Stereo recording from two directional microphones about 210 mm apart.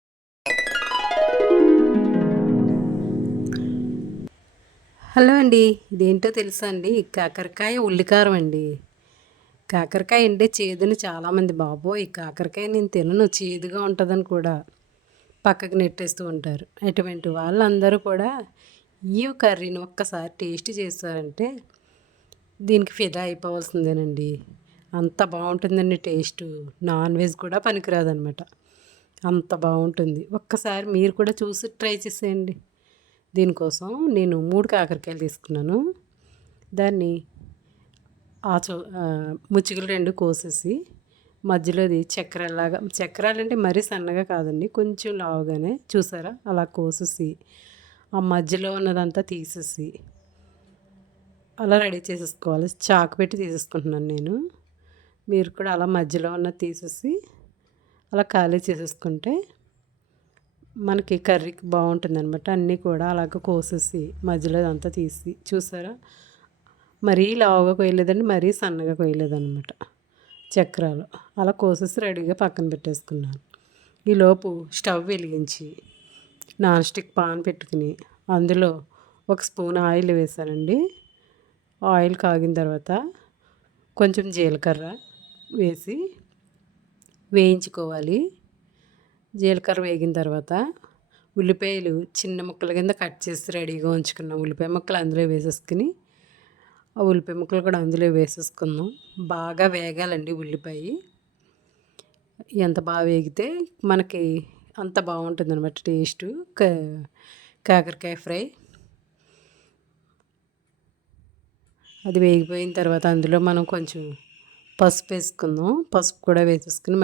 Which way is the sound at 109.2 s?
35° right (ahead or behind).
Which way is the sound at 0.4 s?
Centre (ahead or behind).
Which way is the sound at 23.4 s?
40° right (ahead or behind).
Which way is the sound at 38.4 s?
40° right (ahead or behind).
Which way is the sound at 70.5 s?
35° right (ahead or behind).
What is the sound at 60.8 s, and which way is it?
Speech, 35° right (ahead or behind).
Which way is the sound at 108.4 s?
35° right (ahead or behind).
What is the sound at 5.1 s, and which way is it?
A woman's voice, 45° right (ahead or behind).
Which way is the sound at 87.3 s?
40° right (ahead or behind).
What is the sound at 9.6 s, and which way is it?
A woman's voice, 45° right (ahead or behind).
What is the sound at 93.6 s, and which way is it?
Speech, 40° right (ahead or behind).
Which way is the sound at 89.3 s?
40° right (ahead or behind).